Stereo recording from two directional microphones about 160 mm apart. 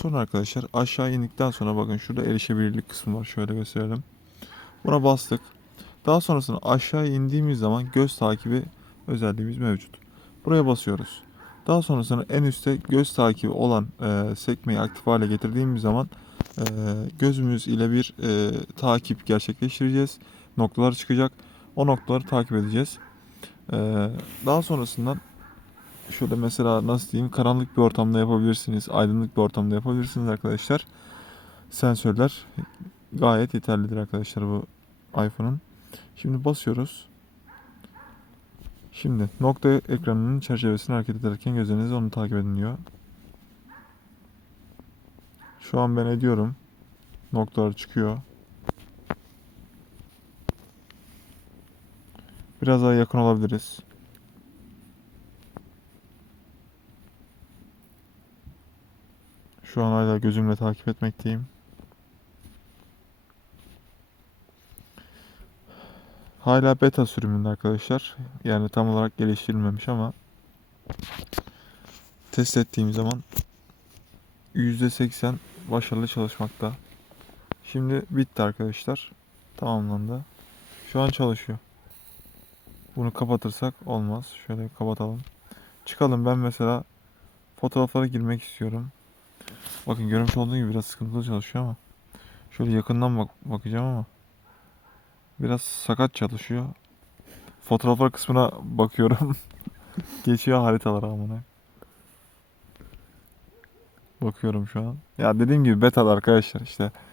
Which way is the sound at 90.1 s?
20° left (ahead or behind).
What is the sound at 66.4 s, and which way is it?
Speech, 25° left (ahead or behind).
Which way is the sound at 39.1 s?
20° left (ahead or behind).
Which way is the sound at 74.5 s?
20° left (ahead or behind).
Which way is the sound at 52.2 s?
25° left (ahead or behind).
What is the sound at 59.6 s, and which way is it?
Speech, 20° left (ahead or behind).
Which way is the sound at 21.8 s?
25° left (ahead or behind).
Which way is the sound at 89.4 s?
5° left (ahead or behind).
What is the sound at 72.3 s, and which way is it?
Speech, 25° left (ahead or behind).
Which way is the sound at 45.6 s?
25° left (ahead or behind).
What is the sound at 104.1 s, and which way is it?
Speech, 10° left (ahead or behind).